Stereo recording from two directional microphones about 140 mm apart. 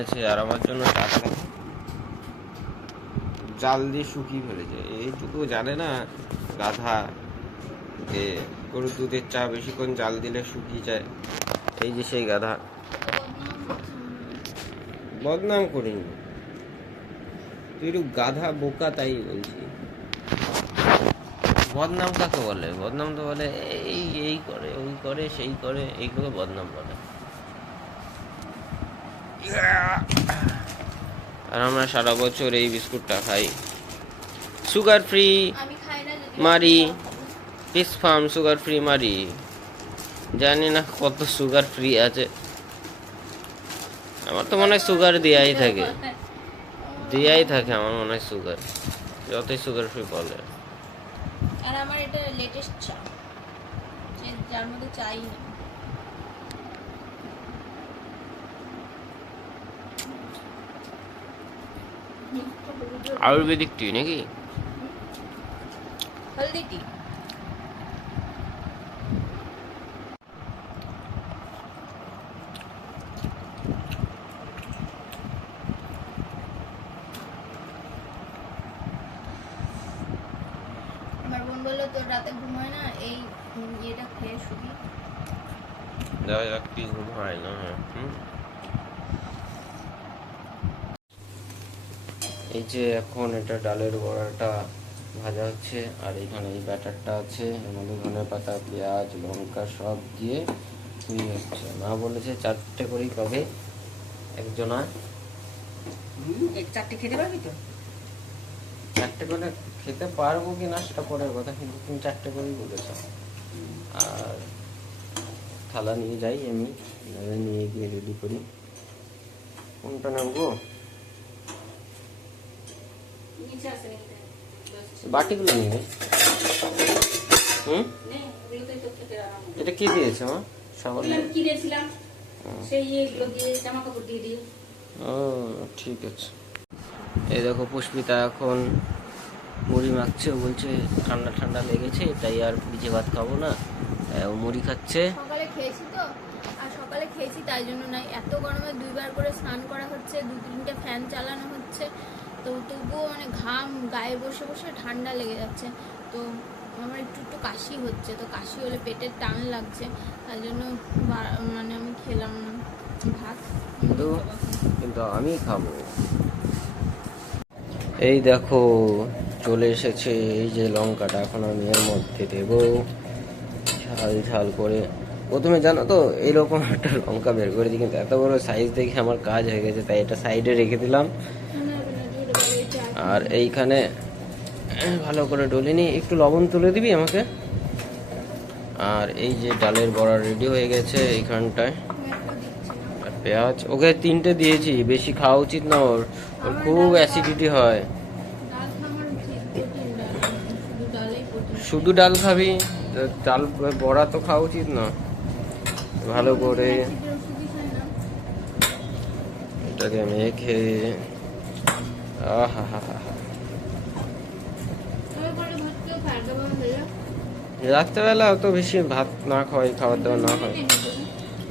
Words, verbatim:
আর আমার জন্য টাকা জাল দিয়ে শুকিয়ে ফেলেছে। এইটুকু জানে না গাধা যে গরুর দুধের চা বেশিক্ষণ জাল দিলে শুকিয়ে যায়। এই যে সেই গাধা, বদনাম করিনি, তুই একটু গাধা বোকা তাই বলছি। বদনাম কাকে বলে? বদনাম তো বলে এই এই করে ওই করে সেই করে, এইগুলো বদনাম বলে। আর আমরা সারা বছর এই বিস্কুটটা খাই, সুগার ফ্রি মারি, পিস ফার্ম সুগার ফ্রি মারি, জানি না কত সুগার ফ্রি আছে। আমার তো মনে হয় সুগার দেয়াই থাকে, দেয়াই থাকে আমার মনে হয় সুগার, যতই সুগার ফ্রি বলে। আর আমার এটা লেটেস্ট চা, যার মধ্যে চাই না। আয়ুর্বেদিক টি নাকি হলদি টি? আমার বোন বললো তোর রাতে ঘুম হয় না, এই এটা খেয়ে শুবি। যাই যাক, কি ঘুম হয় না। এই যে এখন এটা ডালের বড়াটা ভাজা হচ্ছে, আর এখানে এই ব্যাটারটা আছে, এর মধ্যে ধনে পাতা, পেঁয়াজ, লঙ্কা সব দিয়ে তৈরি হচ্ছে। মা বলেছে চারটে করেই পাবে একজনা। চারটে খেতে পারবি তো? চারটে করে খেতে পারবো কিনা সেটা পরের কথা, কিন্তু তুমি চারটে করেই বলেছো। আর থালা নিয়ে যাই, আমি নিয়ে গিয়ে রেডি করি। কোনটা নেবো? বাটিগুলো নিয়ে। হুম, এটা কি দিয়েছে মা? ও ঠিক আছে। এই দেখো পুষ্পিতা এখন মুড়ি মাখছে, বলছে ঠান্ডা ঠান্ডা লেগেছে তাই আর ভিজে ভাত খাবো না, ও মুড়ি খাচ্ছে। সকালে খেয়েছি তো, আর সকালে খেয়েছি তাই জন্য নয়, এত গরমে দুইবার করে স্নান করা হচ্ছে, দু তিনটে ফ্যান চালানো হচ্ছে, তো তবুও মানে ঘাম গায়ে বসে বসে ঠান্ডা লেগে যাচ্ছে। তো আমার একটু একটু কাশি হচ্ছে, তো কাশি হলে পেটের টান লাগছে, তাই জন্য মানে আমি খেলাম না ভাত, কিন্তু কিন্তু আমি খাবো। এই দেখো চলে এসেছে এই যে লঙ্কাটা, এখন আমি এর মধ্যে দেবো ঝাল ঝাল করে। প্রথমে জানো তো এইরকম একটা লঙ্কা বের করে দিই, কিন্তু এত বড় সাইজ দেখে আমার কাজ হয়ে গেছে, তাই এটা সাইডে রেখে দিলাম। আর এইখানে ভালো করে ডলে নিই, একটু লবণ তুলে দিবি আমাকে। আর এই যে ডালের বড়া রেডি হয়ে গেছে এইখানটায়, আর পেঁয়াজ ওকে তিনটে দিয়েছি, বেশি খাওয়া উচিত না, ওর ওর খুব অ্যাসিডিটি হয়। শুধু ডাল খাবি? ডাল বড়া তো খাওয়া উচিত না। ভালো করে এটাকে মেখে, আহা হা হা হা, রাত্রেবেলা অত বেশি ভাত না খাওয়াই, খাবার দাবার না খাওয়াই।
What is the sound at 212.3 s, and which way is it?
A man's voice, centre (ahead or behind).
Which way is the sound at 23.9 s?
15° left (ahead or behind).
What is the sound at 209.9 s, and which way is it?
A man's voice, centre (ahead or behind).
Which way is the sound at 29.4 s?
15° left (ahead or behind).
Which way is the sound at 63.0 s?
Centre (ahead or behind).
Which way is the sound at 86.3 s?
5° left (ahead or behind).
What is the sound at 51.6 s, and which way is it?
A woman's voice, 45° left (ahead or behind).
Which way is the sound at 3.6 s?
20° left (ahead or behind).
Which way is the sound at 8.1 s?
10° left (ahead or behind).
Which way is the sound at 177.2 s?
Centre (ahead or behind).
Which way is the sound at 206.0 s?
15° left (ahead or behind).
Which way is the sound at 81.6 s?
60° left (ahead or behind).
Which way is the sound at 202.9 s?
10° left (ahead or behind).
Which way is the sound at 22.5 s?
Centre (ahead or behind).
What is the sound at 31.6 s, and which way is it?
Speech, centre (ahead or behind).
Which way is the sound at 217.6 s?
Centre (ahead or behind).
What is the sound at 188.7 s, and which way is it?
A man's voice, centre (ahead or behind).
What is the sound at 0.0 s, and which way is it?
Speech, 5° left (ahead or behind).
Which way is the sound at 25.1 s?
15° left (ahead or behind).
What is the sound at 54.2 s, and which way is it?
Speech, 40° left (ahead or behind).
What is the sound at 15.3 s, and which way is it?
A man's voice, 20° left (ahead or behind).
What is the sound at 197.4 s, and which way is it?
A man's voice, 10° left (ahead or behind).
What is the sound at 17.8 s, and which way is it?
A man's voice, 15° left (ahead or behind).